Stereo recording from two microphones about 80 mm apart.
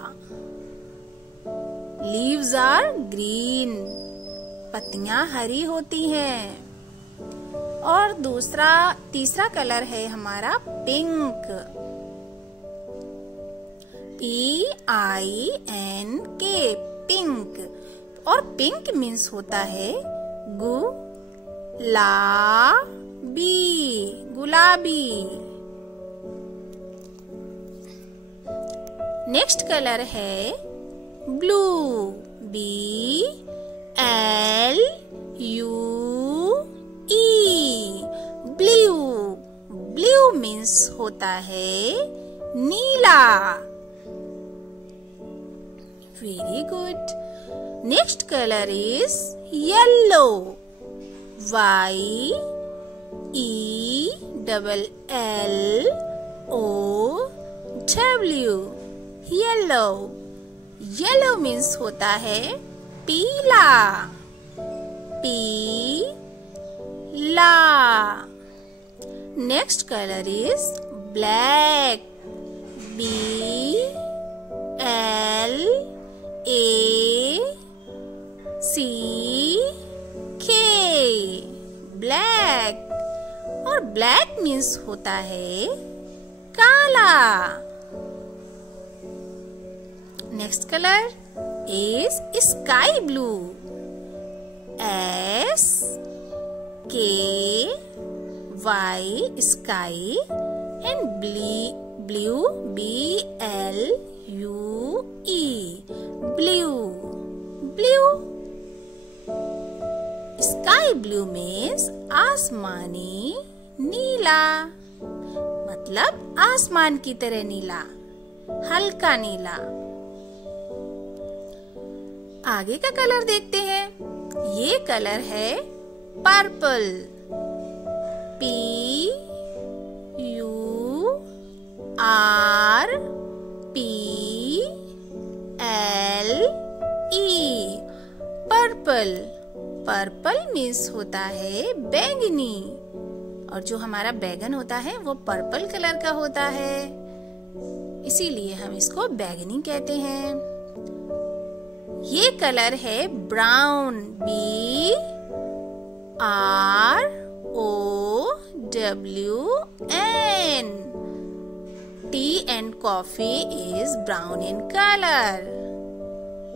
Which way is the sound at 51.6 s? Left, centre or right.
Right.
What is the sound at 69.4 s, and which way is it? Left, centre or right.
Speech, right.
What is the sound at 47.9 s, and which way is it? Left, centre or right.
Speech, right.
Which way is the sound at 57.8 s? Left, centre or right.
Right.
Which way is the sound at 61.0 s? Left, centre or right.
Centre.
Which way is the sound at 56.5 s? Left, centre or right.
Centre.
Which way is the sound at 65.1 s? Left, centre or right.
Right.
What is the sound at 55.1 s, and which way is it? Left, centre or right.
Speech, right.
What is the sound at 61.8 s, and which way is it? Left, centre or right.
Speech, right.